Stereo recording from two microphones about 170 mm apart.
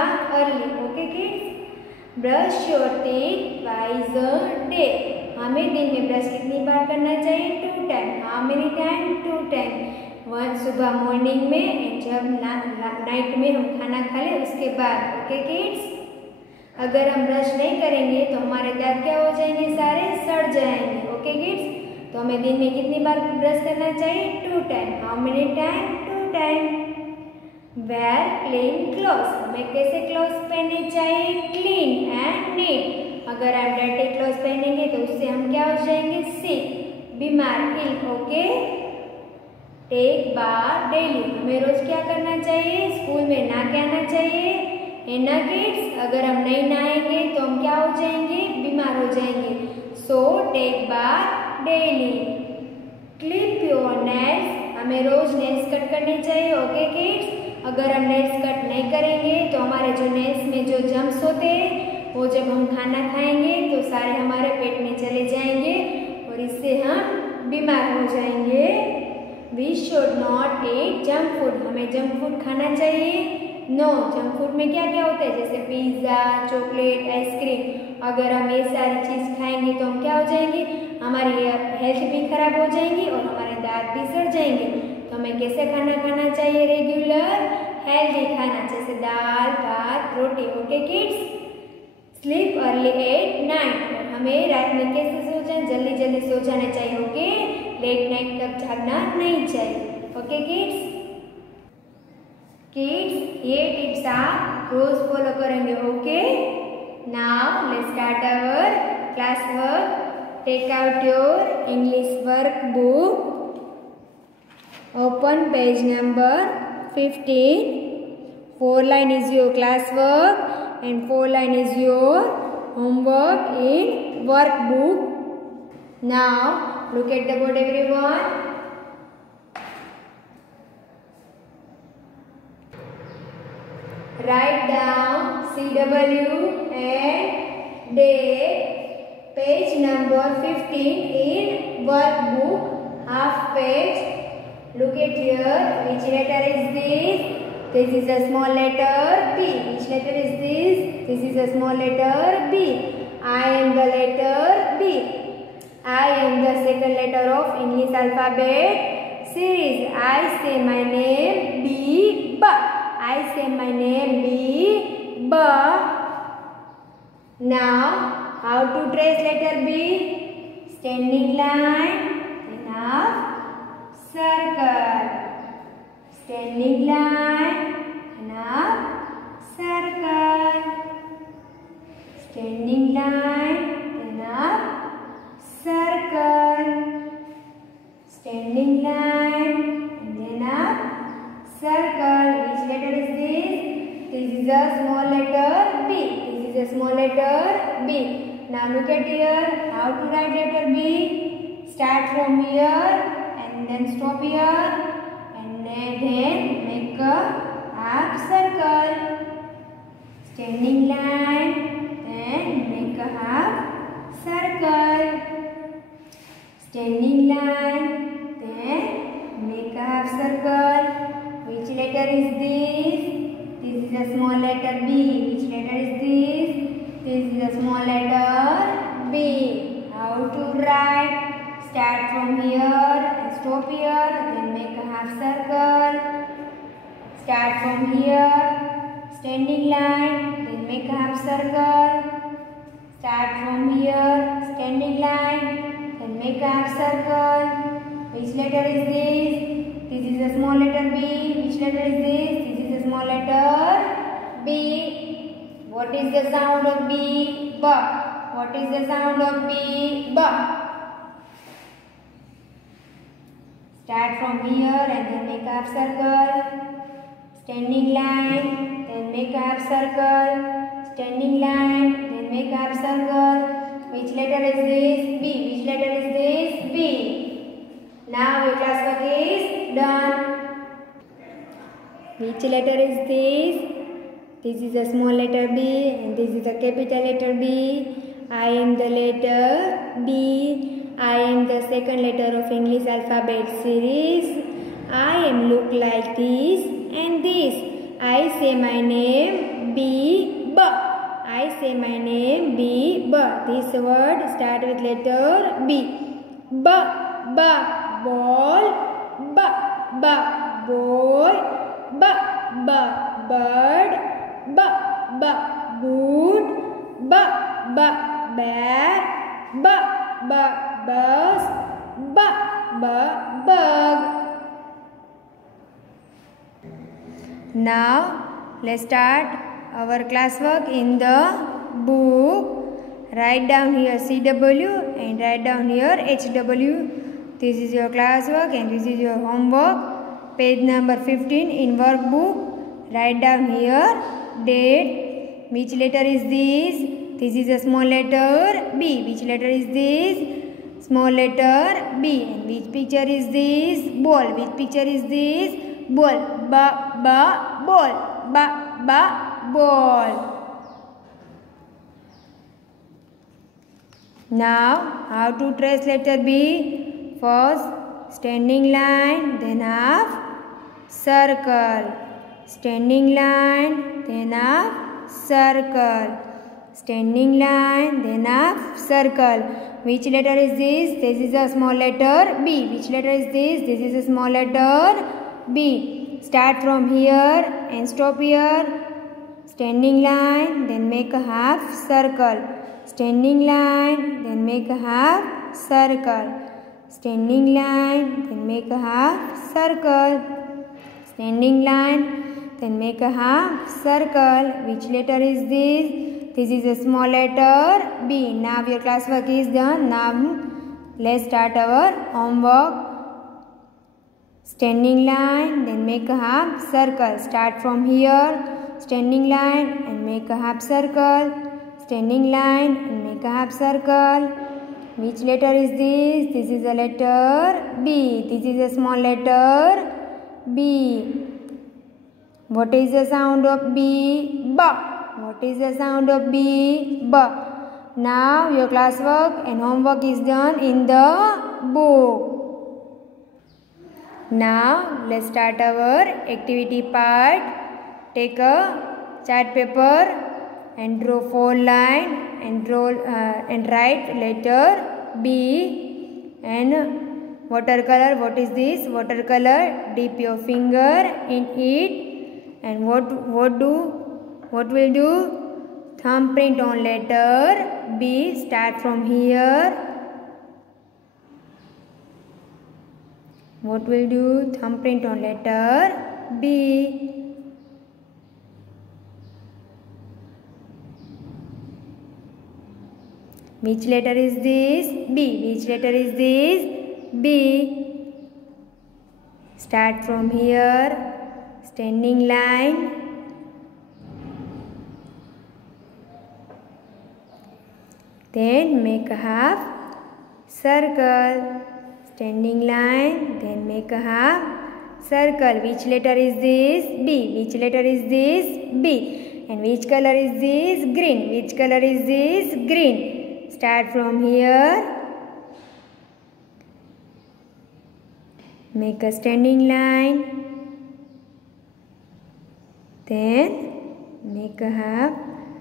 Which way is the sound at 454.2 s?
40° left (ahead or behind).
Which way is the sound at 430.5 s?
20° left (ahead or behind).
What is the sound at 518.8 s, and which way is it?
A woman's voice, 55° left (ahead or behind).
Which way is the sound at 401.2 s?
25° left (ahead or behind).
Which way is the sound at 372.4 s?
40° left (ahead or behind).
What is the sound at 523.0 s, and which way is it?
A woman's voice, 55° left (ahead or behind).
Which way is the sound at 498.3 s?
50° left (ahead or behind).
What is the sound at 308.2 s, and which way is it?
Music, 40° right (ahead or behind).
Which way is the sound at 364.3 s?
45° left (ahead or behind).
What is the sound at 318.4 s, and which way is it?
Music, 40° right (ahead or behind).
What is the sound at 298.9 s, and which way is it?
A woman's voice, 45° right (ahead or behind).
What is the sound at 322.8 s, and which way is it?
Music, 40° right (ahead or behind).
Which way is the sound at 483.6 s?
45° left (ahead or behind).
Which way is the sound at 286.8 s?
40° right (ahead or behind).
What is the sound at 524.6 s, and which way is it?
A woman's voice, 60° left (ahead or behind).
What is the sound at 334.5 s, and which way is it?
A woman's voice, 45° left (ahead or behind).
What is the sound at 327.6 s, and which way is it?
A woman's voice, 50° left (ahead or behind).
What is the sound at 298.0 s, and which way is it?
Music, 40° right (ahead or behind).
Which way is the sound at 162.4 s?
10° right (ahead or behind).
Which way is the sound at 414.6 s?
25° left (ahead or behind).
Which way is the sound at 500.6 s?
50° left (ahead or behind).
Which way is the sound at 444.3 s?
40° left (ahead or behind).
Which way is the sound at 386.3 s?
30° left (ahead or behind).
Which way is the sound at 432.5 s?
20° left (ahead or behind).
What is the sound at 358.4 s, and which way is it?
A woman's voice, 45° left (ahead or behind).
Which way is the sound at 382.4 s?
25° left (ahead or behind).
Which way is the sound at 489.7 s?
55° left (ahead or behind).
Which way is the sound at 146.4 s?
15° right (ahead or behind).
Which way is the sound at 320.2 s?
35° right (ahead or behind).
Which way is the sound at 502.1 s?
55° left (ahead or behind).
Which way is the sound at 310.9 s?
40° right (ahead or behind).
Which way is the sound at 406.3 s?
25° left (ahead or behind).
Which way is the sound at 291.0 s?
40° right (ahead or behind).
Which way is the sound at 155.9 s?
10° right (ahead or behind).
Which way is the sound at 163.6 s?
10° right (ahead or behind).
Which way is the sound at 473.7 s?
45° left (ahead or behind).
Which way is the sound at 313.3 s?
35° right (ahead or behind).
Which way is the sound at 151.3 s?
15° right (ahead or behind).